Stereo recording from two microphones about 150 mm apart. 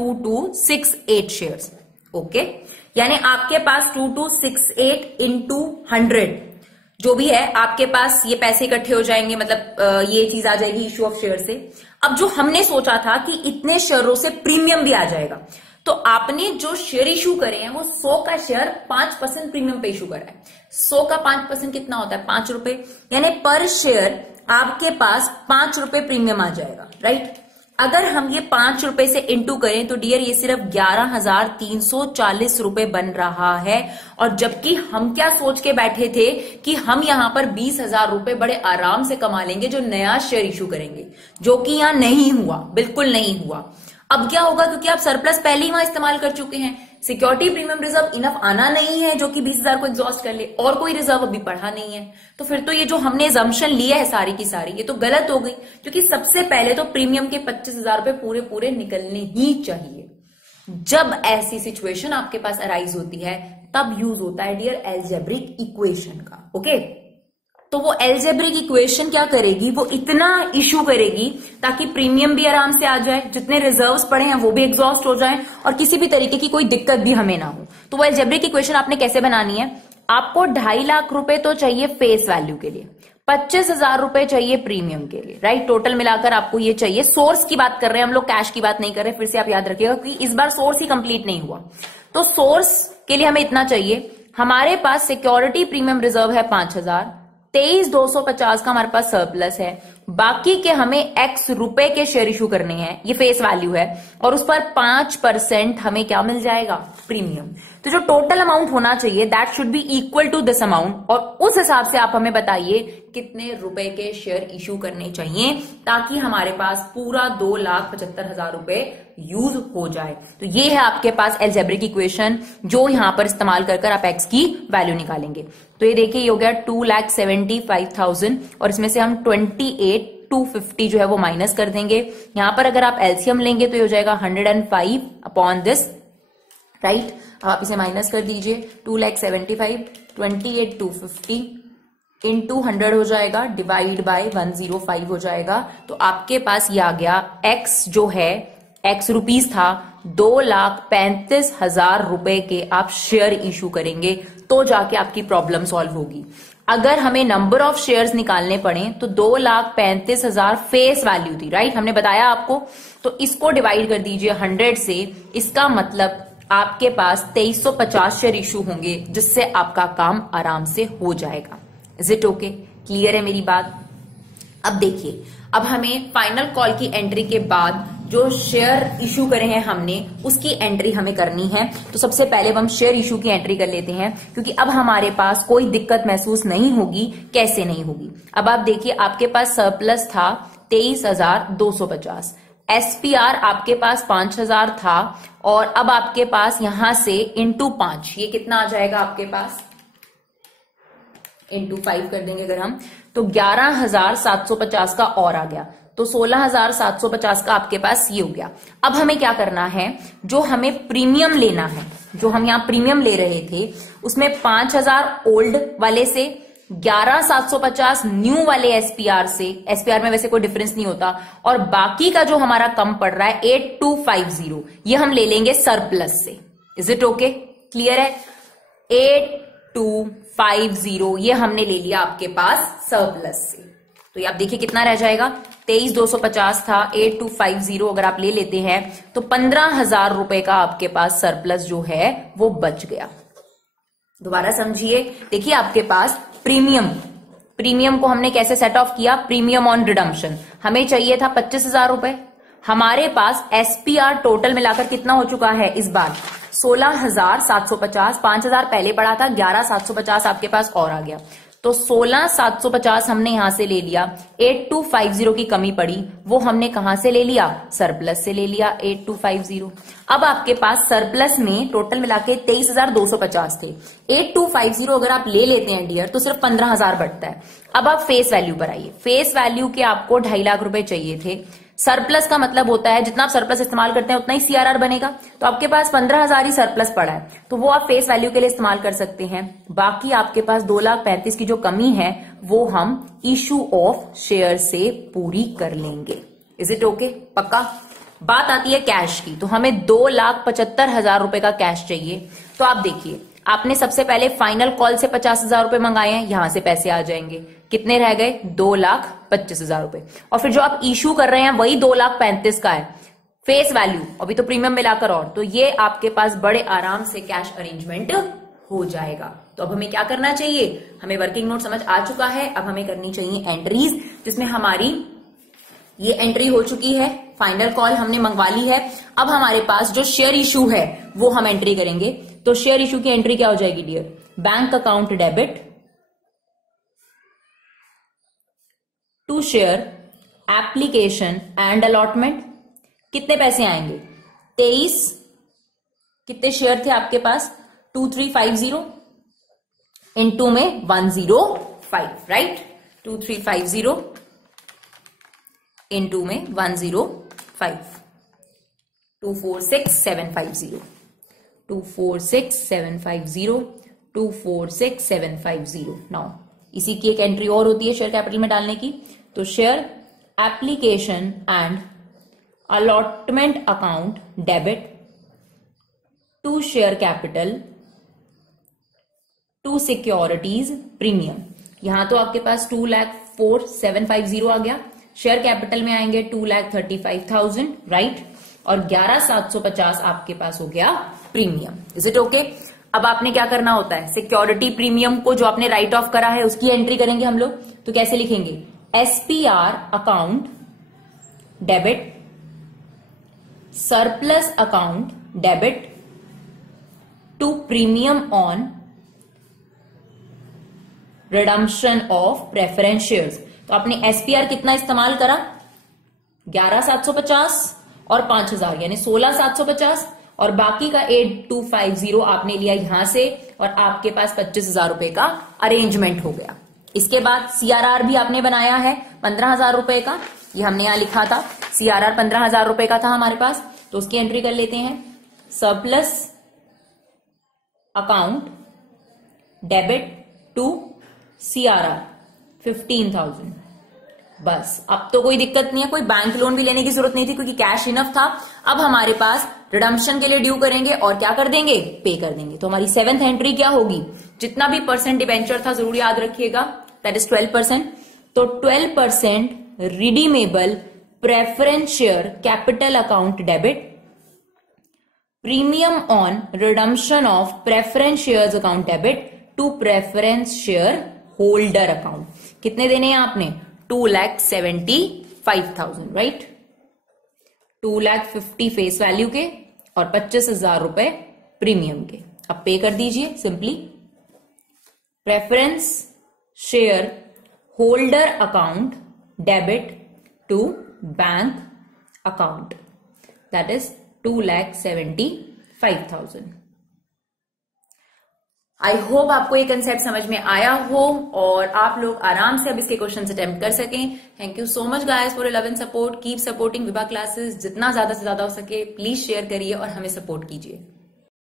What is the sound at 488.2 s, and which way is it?
A woman's voice, 60° right (ahead or behind).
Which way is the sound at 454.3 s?
5° right (ahead or behind).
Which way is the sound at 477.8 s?
65° right (ahead or behind).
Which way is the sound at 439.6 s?
40° right (ahead or behind).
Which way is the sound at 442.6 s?
55° right (ahead or behind).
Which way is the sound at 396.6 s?
25° right (ahead or behind).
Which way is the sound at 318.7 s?
Centre (ahead or behind).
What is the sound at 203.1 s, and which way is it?
A woman's voice, 10° right (ahead or behind).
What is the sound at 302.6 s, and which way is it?
A woman's voice, 10° right (ahead or behind).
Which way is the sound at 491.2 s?
70° right (ahead or behind).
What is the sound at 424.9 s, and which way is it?
A woman's voice, 20° right (ahead or behind).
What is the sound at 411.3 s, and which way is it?
Speech, 45° right (ahead or behind).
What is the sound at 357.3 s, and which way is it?
Music, centre (ahead or behind).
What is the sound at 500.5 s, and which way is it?
A woman's voice, centre (ahead or behind).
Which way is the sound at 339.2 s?
50° right (ahead or behind).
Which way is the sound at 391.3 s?
30° right (ahead or behind).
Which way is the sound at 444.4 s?
55° right (ahead or behind).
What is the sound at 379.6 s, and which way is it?
A woman's voice, 45° right (ahead or behind).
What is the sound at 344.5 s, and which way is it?
A woman's voice, 25° right (ahead or behind).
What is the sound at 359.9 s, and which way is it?
A woman's voice, 5° right (ahead or behind).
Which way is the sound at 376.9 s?
45° right (ahead or behind).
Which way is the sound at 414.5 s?
30° right (ahead or behind).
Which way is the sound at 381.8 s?
75° right (ahead or behind).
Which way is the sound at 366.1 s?
45° right (ahead or behind).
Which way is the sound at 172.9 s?
15° right (ahead or behind).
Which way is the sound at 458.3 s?
45° right (ahead or behind).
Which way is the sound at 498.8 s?
25° right (ahead or behind).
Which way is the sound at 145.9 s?
Centre (ahead or behind).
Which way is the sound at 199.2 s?
25° left (ahead or behind).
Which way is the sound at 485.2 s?
50° right (ahead or behind).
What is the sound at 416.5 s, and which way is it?
Speech, 50° right (ahead or behind).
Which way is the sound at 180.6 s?
15° right (ahead or behind).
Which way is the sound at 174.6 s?
Centre (ahead or behind).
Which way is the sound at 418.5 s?
45° right (ahead or behind).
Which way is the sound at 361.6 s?
90° right.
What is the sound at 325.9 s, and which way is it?
A man's voice, 15° right (ahead or behind).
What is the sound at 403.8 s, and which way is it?
Speech, 40° right (ahead or behind).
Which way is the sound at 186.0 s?
15° right (ahead or behind).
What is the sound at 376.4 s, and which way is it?
A woman's voice, 55° right (ahead or behind).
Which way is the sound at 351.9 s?
15° right (ahead or behind).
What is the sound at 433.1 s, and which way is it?
A woman's voice, 30° right (ahead or behind).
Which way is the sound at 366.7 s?
30° right (ahead or behind).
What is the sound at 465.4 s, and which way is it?
A woman's voice, 50° right (ahead or behind).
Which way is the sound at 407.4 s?
45° right (ahead or behind).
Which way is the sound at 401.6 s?
45° right (ahead or behind).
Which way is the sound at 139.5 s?
25° right (ahead or behind).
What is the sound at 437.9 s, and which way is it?
A woman's voice, 40° right (ahead or behind).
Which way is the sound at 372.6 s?
50° right (ahead or behind).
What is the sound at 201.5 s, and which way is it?
A woman's voice, 25° left (ahead or behind).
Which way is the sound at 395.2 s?
5° right (ahead or behind).